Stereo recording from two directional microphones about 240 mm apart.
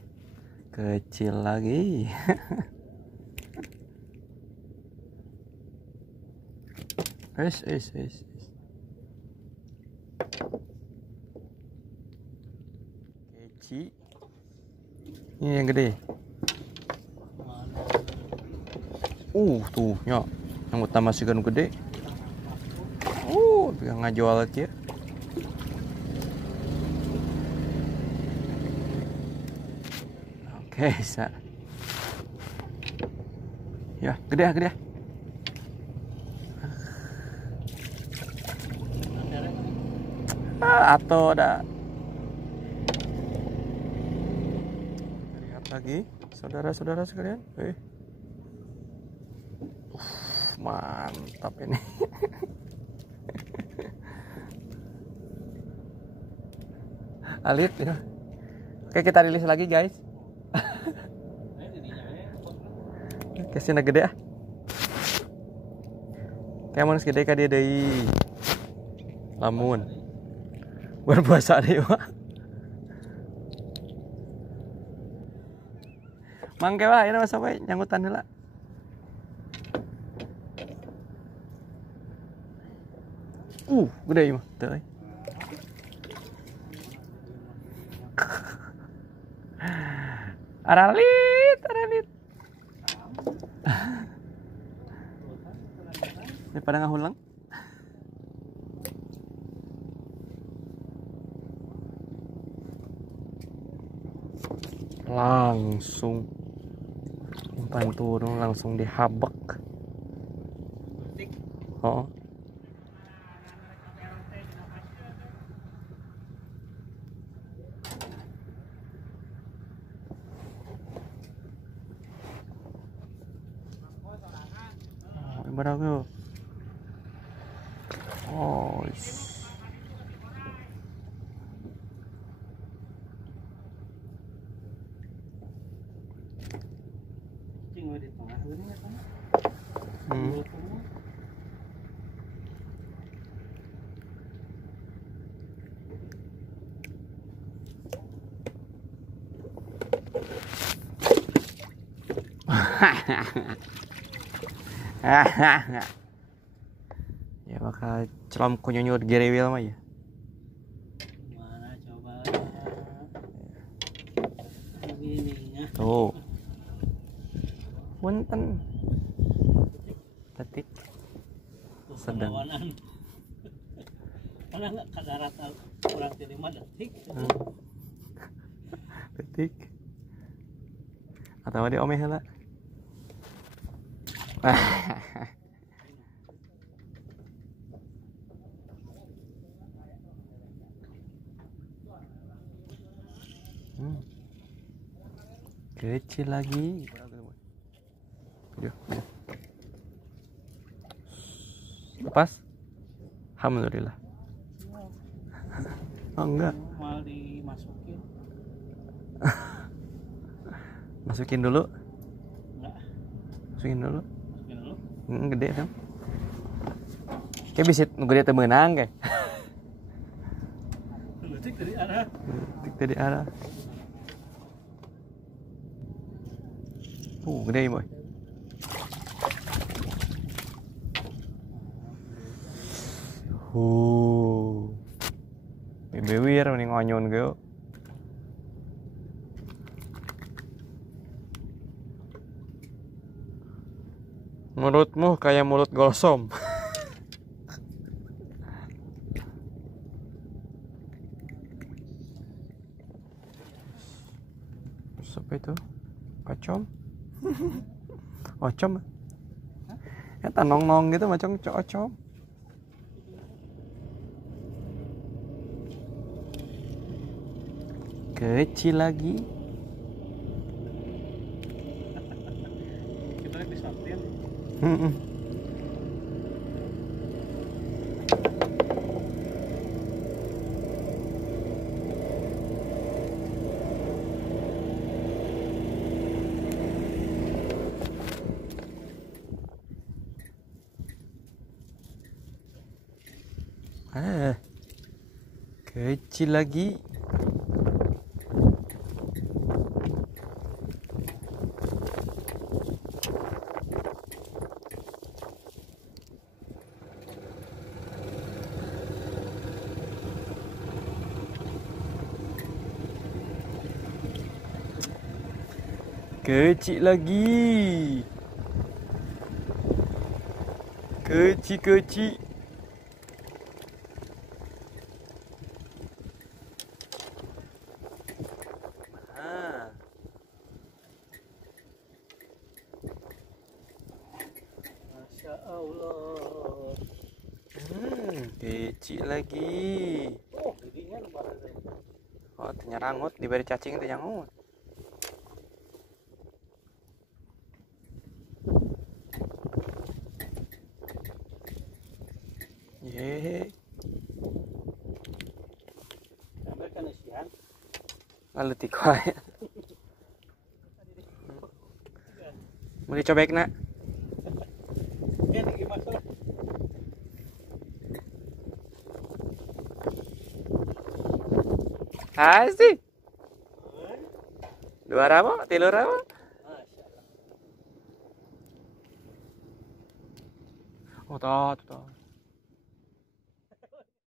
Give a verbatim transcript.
Kecil lagi. Es, es, es. Kecil. Ini yang gede. Uh, tuh, ya. Yang utama masih kan gede. Uh, yang ngajual aja. Oke, sa. Ya, gede, gede. Ah, atau ada. Lihat lagi, saudara-saudara sekalian. Eh. Uh, mantap ini. Alit ya. Oke, kita rilis lagi guys. Kesina gede ah. Kayak mau gede ka dia deui. Lamun berpuasa deui mah. Mangke wae aya masa we nyanggutan heula. Uh, gede ieu mah teu euy. Aralit, aralit. Daripada ngahulang. Langsung umpan turun, langsung dihabek. Oh. Berapa? Oh, hmm. Ya bakal celom kunyunyur gerewil mah ya. Mana coba. Begininya. Tuh. Punten. Detik. Sedang. Mana enggak kadarat kurang dari lima detik. Hmm. Detik. Atau dia omeh heula. hmm. Kecil lagi. Lepas? Alhamdulillah. Oh enggak. Mal dimasukin. Masukin dulu. Enggak. Masukin dulu. Masukin dulu. Hmm, gede kan? Kayak bisa gede teu meunang kayak. Letik dari arah. Letik dari arah. Oh, gede boy. Oh. Bewir mending ngonyon geo. Mulutmu kayak mulut golsom. Apa itu? Ocom? Ocom? Ya tanong-nong gitu macam ocom. Kecil lagi. Kita lihat di sortir. Hmm. Ah, kecil lagi. Kecil lagi. Kecil-kecil. Ah. Masya Allah. Hmm, kecil lagi. Oh, jadinya lebaran. Oh, ternyata diberi cacing itu nyangut. Yeay. Sampai kan isian. Lalu tikwa. Mau dicobek nak? Ini gimana? Asik. Dua ramu, tilu ramu. Oh, tahu, tahu.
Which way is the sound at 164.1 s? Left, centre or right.
Centre.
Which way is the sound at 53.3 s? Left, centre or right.
Centre.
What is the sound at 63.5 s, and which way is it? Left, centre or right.
Speech, centre.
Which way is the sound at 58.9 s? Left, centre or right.
Centre.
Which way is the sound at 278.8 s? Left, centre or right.
Left.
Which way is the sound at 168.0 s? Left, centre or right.
Centre.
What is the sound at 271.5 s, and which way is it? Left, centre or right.
Vehicle, left.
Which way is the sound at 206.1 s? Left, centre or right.
Centre.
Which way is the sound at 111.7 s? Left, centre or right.
Centre.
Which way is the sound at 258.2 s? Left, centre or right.
Centre.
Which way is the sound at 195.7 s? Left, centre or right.
Centre.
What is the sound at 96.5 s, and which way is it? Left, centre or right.
Dog, centre.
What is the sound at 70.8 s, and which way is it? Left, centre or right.
Speech, centre.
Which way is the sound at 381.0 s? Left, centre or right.
Centre.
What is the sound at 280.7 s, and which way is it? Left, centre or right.
Lawn mower, left.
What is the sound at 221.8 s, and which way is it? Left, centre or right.
Speech, right.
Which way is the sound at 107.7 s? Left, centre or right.
Centre.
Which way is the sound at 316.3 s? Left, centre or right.
Centre.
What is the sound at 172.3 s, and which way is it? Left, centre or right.
Speech, right.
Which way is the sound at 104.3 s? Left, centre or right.
Centre.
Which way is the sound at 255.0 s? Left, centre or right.
Centre.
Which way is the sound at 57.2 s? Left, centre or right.
Centre.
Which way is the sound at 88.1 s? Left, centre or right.
Centre.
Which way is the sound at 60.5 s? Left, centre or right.
Centre.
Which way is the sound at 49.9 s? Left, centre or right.
Centre.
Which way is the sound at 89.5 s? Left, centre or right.
Centre.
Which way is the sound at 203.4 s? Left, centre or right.
Centre.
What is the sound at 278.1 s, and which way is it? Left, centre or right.
Mechanisms, centre.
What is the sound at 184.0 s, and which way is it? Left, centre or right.
Speech, centre.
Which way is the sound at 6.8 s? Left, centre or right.
Centre.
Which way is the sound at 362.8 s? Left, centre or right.
Centre.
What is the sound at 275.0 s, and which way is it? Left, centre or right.
Vehicle, left.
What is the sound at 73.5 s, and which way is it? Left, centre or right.
Biting, centre.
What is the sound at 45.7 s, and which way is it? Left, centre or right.
Speech, centre.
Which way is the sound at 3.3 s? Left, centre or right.
Centre.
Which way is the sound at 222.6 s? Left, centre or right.
Centre.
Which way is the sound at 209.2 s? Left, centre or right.
Centre.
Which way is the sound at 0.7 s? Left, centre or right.
Centre.